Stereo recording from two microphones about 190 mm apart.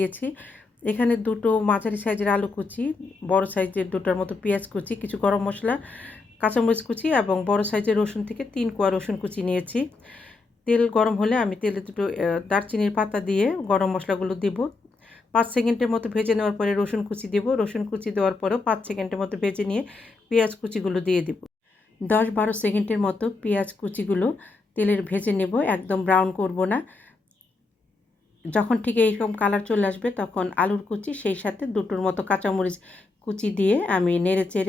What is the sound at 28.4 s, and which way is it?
A woman's voice, 5° left (ahead or behind).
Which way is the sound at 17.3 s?
5° left (ahead or behind).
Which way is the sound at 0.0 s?
10° left (ahead or behind).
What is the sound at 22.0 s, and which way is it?
A woman's voice, 10° left (ahead or behind).